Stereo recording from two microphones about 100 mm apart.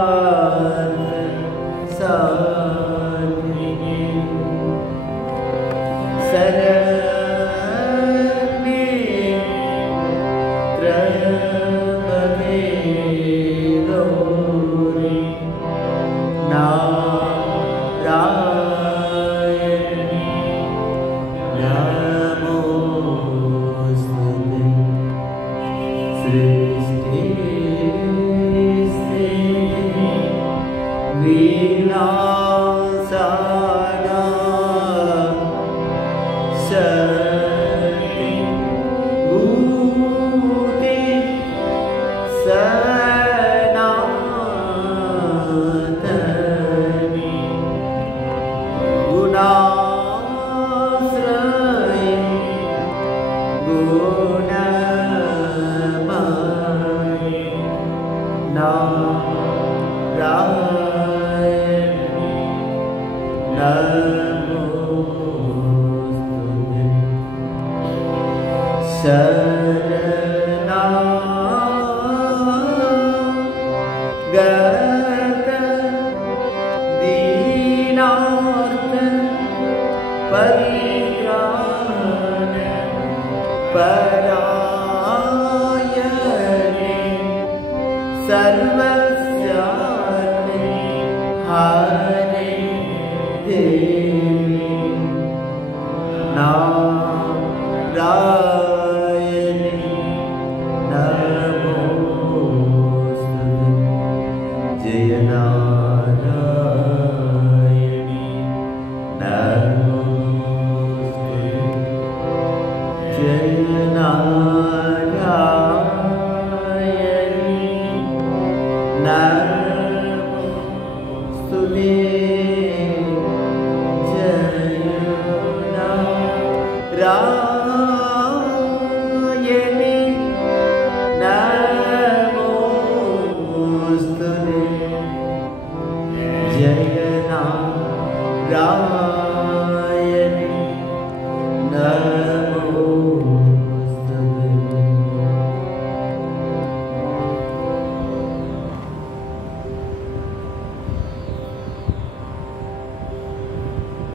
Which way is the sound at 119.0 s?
15° left (ahead or behind).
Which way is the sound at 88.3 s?
10° left (ahead or behind).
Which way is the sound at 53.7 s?
20° left (ahead or behind).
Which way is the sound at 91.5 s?
5° left (ahead or behind).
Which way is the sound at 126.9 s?
5° left (ahead or behind).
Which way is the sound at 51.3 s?
15° left (ahead or behind).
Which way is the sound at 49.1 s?
20° left (ahead or behind).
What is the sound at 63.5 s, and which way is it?
Music, 15° left (ahead or behind).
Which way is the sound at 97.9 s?
5° left (ahead or behind).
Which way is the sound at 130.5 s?
30° left (ahead or behind).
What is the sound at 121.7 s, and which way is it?
Chant, 15° left (ahead or behind).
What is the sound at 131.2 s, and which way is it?
Music, 15° left (ahead or behind).